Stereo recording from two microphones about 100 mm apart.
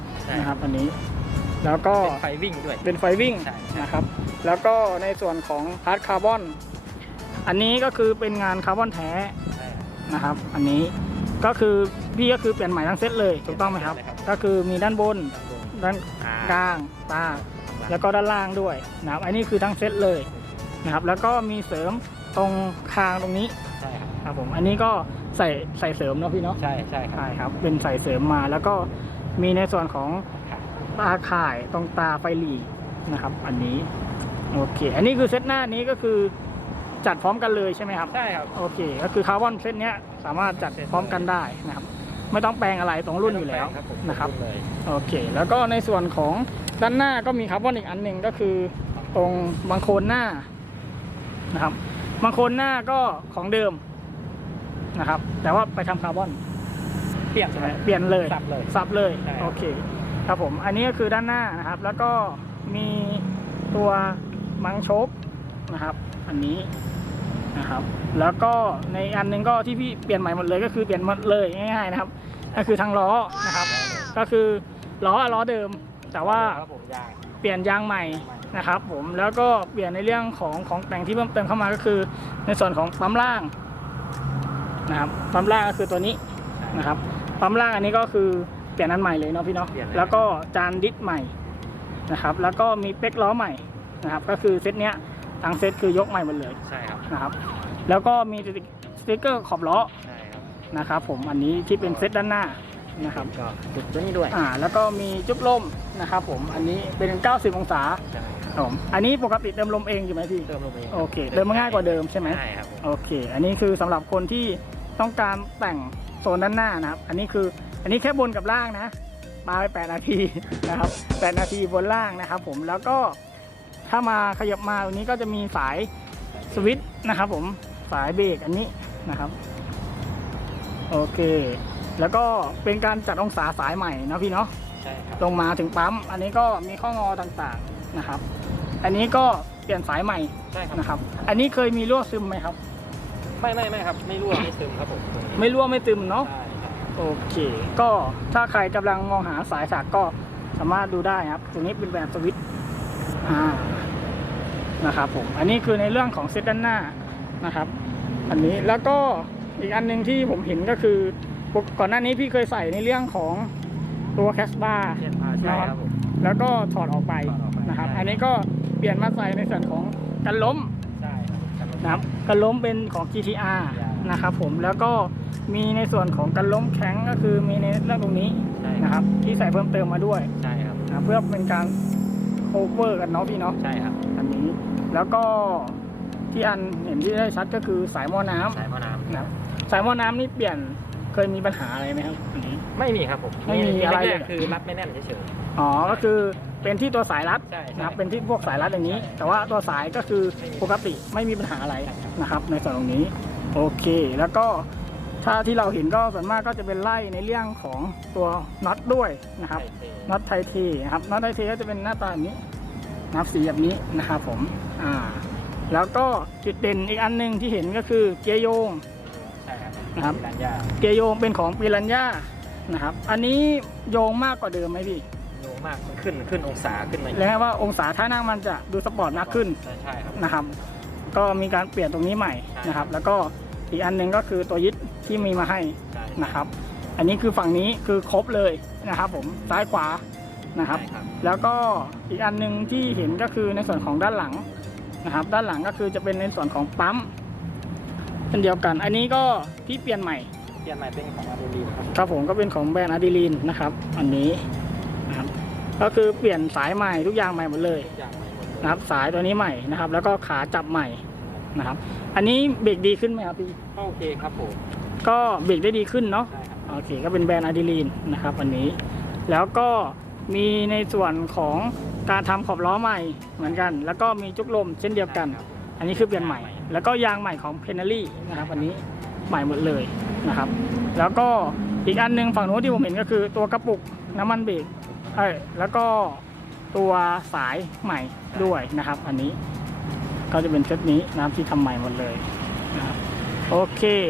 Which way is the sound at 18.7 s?
15° left (ahead or behind).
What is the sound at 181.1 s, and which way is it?
Speech, 25° left (ahead or behind).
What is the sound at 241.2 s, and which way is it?
Speech, 25° left (ahead or behind).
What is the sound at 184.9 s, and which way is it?
Speech, 25° left (ahead or behind).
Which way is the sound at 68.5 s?
Centre (ahead or behind).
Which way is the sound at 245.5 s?
5° left (ahead or behind).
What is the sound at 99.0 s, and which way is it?
Speech, 15° left (ahead or behind).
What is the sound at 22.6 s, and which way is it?
Speech, centre (ahead or behind).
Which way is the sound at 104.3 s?
20° left (ahead or behind).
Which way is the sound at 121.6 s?
25° left (ahead or behind).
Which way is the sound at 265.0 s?
15° left (ahead or behind).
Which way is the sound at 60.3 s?
15° left (ahead or behind).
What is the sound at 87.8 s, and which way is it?
Speech, 15° left (ahead or behind).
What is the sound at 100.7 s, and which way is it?
Speech, 15° left (ahead or behind).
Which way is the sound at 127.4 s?
20° left (ahead or behind).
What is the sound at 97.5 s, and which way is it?
Vehicle, 20° left (ahead or behind).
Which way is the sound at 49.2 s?
15° left (ahead or behind).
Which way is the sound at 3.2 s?
15° left (ahead or behind).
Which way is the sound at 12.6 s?
15° left (ahead or behind).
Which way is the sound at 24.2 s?
15° left (ahead or behind).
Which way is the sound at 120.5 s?
Centre (ahead or behind).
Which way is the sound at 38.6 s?
15° left (ahead or behind).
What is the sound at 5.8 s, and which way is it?
Speech, 15° left (ahead or behind).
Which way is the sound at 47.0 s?
Centre (ahead or behind).